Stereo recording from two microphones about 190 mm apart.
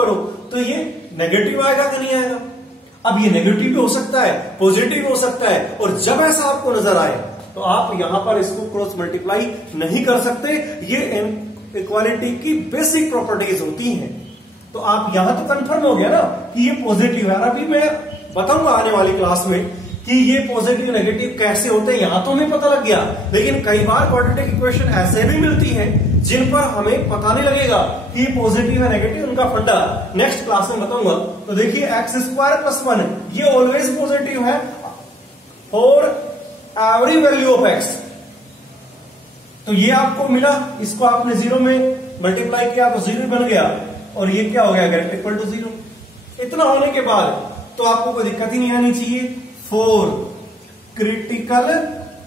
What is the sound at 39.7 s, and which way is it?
A woman's voice, 20° left (ahead or behind).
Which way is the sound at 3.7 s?
25° left (ahead or behind).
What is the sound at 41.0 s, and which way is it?
A man's voice, 15° left (ahead or behind).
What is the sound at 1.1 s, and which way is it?
A man's voice, 30° left (ahead or behind).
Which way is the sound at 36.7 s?
20° left (ahead or behind).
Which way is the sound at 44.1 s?
15° left (ahead or behind).